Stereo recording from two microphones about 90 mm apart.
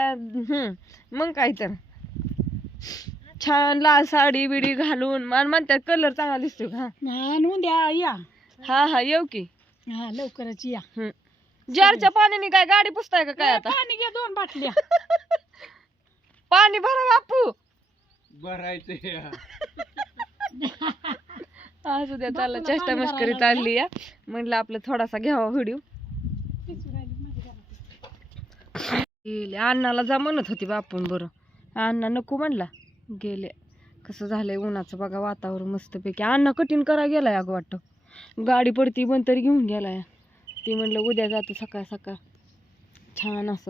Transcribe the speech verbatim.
मग काय तर छान लाल साडी बिडी घालून मला म्हणतात कलर चांगला दिसतो का द्या या हा हा येऊ की हा लवकरच या जारच्या पाण्याने काय गाडी पुसताय का काय आता पाणी घ्या दोन बाटल्या पाणी भरा बापू भरायचं असू द्या चालला चेष्टा मस्करी चालली या म्हटलं आपलं थोडासा घ्यावा व्हिडिओ अण्णाला जा म्हणत होती बापून बरं अण्णा नको म्हणला गेले कसं झालंय उन्हाचं बघा वातावरण मस्तपैकी अण्णा कठीण करा गेलाय अगं वाटतं गाडी पडती पण तरी घेऊन गेलाय ती म्हणलं उद्या जातो सकाळ सकाळ छान असं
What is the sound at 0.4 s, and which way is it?
Speech, 35° left (ahead or behind).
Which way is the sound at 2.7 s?
45° left (ahead or behind).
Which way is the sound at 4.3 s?
15° left (ahead or behind).